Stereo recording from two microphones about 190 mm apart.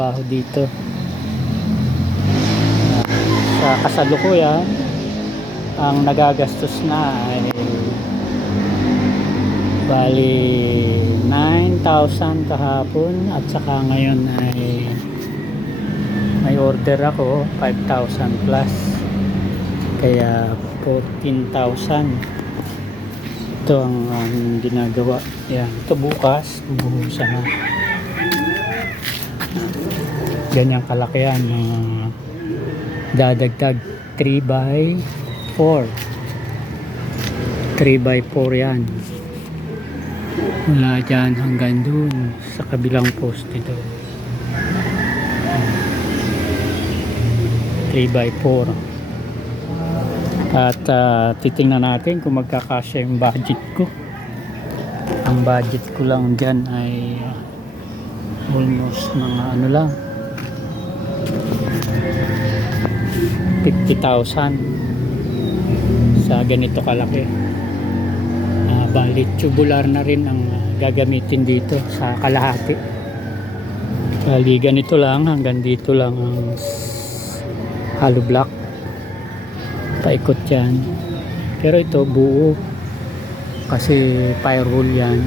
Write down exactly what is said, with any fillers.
dito sa kasalukuyan ang nagagastos na ay bali nine thousand kahapon at saka ngayon ay may order ako five thousand plus, kaya fourteen thousand. Ito ang um, ginagawa. Yan, ito bukas bubuhusan na. Ganyang kalaki yan, uh, dadagdag three by four three by four yan mula dyan hanggang dun sa kabilang post ito. Three by four. At uh, titingnan natin kung magkakasya yung budget ko. Ang budget ko lang dyan ay uh, almost mga ano lang fifty thousand sa ganito kalaki. Uh, bali tubular na rin ang uh, gagamitin dito sa kalahati. Bali ganito lang, hanggang dito lang ang hollow block, paikot yan. Pero ito buo kasi firewall yan,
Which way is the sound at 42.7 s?
5° left (ahead or behind).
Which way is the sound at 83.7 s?
20° left (ahead or behind).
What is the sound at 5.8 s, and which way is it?
Speech, 20° left (ahead or behind).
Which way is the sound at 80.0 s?
25° left (ahead or behind).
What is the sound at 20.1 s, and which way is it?
Speech, 60° left (ahead or behind).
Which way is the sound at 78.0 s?
20° left (ahead or behind).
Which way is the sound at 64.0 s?
35° left (ahead or behind).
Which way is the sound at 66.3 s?
30° left (ahead or behind).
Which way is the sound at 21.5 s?
30° left (ahead or behind).